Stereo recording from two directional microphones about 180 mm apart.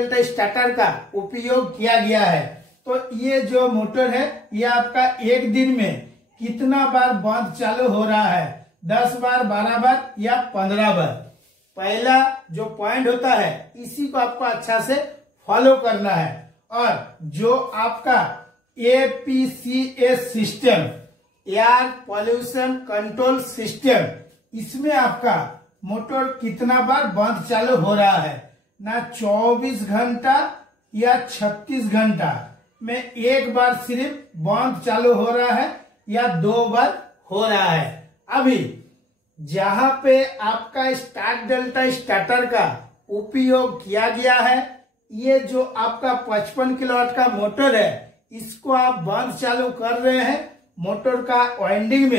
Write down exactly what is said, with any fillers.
Starter का उपयोग किया गया है। तो ये जो मोटर है ये आपका एक दिन में कितना बार बंद चालू हो रहा है, दस बार, बारह बार या पंद्रह बार। पहला जो पॉइंट होता है इसी को आपको अच्छा से फॉलो करना है। और जो आपका A P C S system, air pollution control system, इसमें आपका मोटर कितना बार बंद चालू हो रहा है, ना चौबीस घंटा या छत्तीस घंटा में एक बार सिर्फ बंद चालू हो रहा है या दो बार हो रहा है। अभी जहां पे आपका स्टार डेल्टा स्टार्टर का उपयोग किया गया है, ये जो आपका पचपन किलोवाट का मोटर है इसको आप बंद चालू कर रहे हैं। मोटर का वाइंडिंग में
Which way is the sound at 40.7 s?
15° left (ahead or behind).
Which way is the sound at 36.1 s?
10° left (ahead or behind).